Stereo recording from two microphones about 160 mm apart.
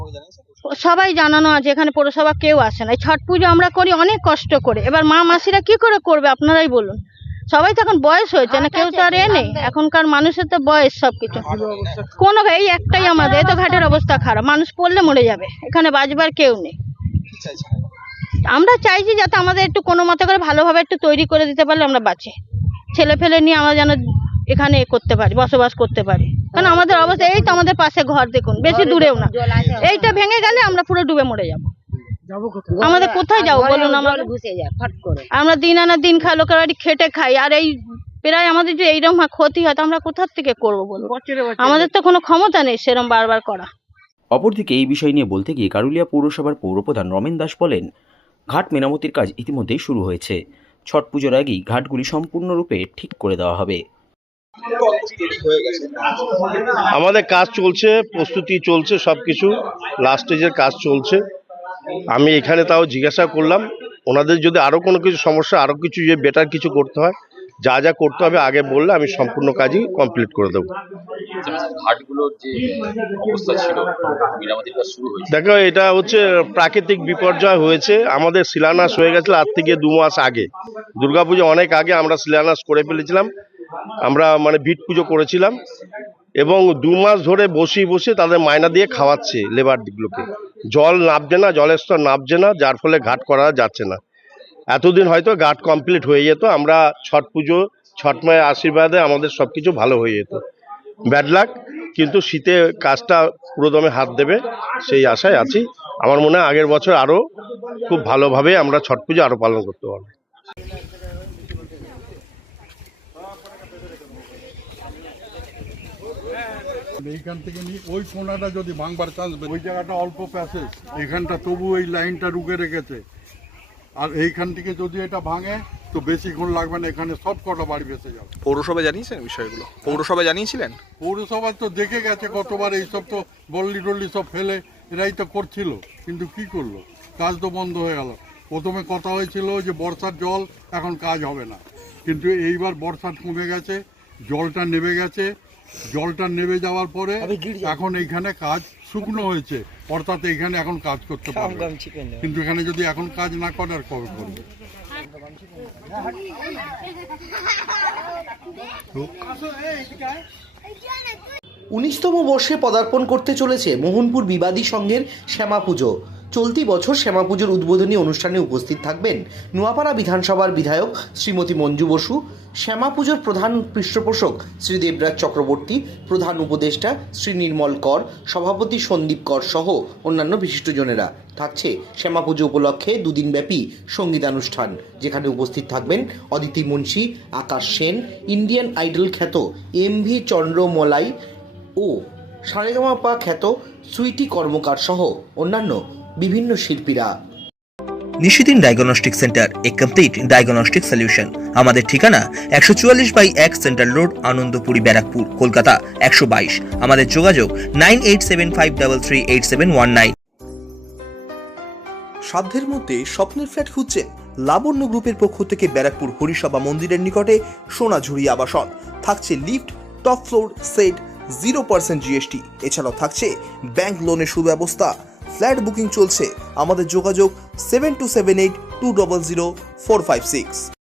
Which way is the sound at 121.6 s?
20° right (ahead or behind).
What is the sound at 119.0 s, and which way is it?
Speech, 90° right.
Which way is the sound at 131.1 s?
25° right (ahead or behind).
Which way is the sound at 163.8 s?
15° right (ahead or behind).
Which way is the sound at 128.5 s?
Centre (ahead or behind).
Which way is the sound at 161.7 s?
20° right (ahead or behind).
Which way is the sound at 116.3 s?
55° left (ahead or behind).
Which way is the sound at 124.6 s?
25° right (ahead or behind).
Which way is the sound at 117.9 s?
20° right (ahead or behind).